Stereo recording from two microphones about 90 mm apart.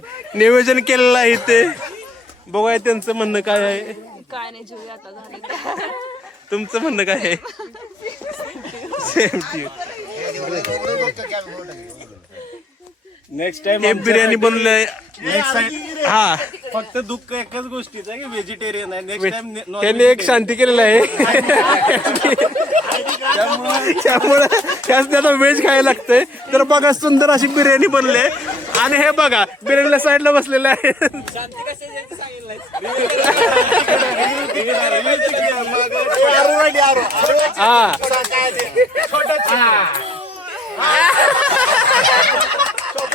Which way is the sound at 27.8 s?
15° right (ahead or behind).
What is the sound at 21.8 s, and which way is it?
Chatter, 20° right (ahead or behind).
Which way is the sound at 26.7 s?
45° right (ahead or behind).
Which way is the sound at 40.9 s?
10° right (ahead or behind).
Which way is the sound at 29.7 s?
20° right (ahead or behind).